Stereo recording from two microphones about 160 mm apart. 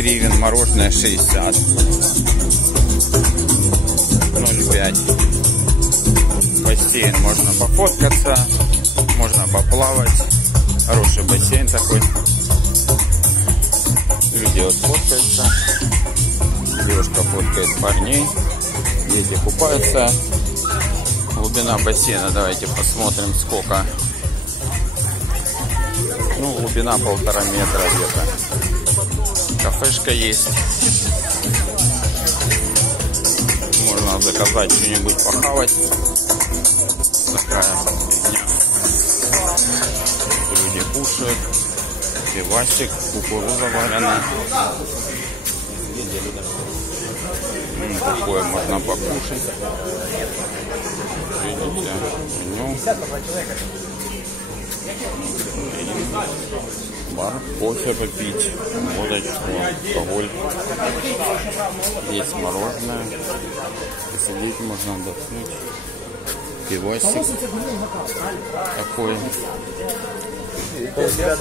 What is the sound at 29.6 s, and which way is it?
Speech, 35° right (ahead or behind).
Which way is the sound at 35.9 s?
15° right (ahead or behind).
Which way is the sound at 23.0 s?
Centre (ahead or behind).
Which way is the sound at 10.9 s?
60° right (ahead or behind).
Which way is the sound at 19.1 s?
30° right (ahead or behind).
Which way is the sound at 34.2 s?
50° right (ahead or behind).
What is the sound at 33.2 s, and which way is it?
Music, 55° right (ahead or behind).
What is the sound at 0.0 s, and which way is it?
Speech, 55° right (ahead or behind).